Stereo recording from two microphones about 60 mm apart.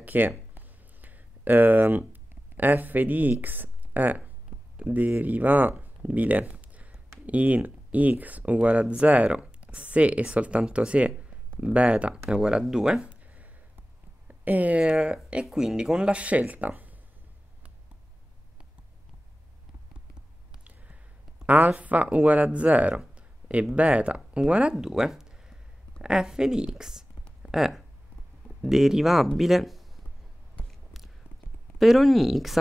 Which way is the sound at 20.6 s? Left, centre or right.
Right.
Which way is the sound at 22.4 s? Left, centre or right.
Right.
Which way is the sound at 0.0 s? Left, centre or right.
Right.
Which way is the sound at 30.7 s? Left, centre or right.
Centre.